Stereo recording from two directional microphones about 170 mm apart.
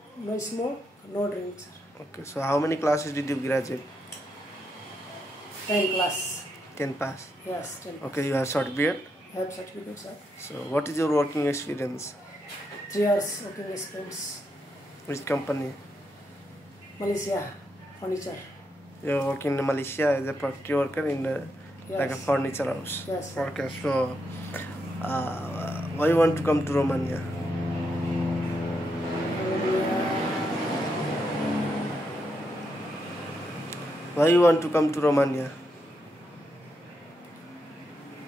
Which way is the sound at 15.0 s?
15° left (ahead or behind).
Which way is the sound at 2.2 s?
15° left (ahead or behind).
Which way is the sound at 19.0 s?
15° left (ahead or behind).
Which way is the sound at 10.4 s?
15° left (ahead or behind).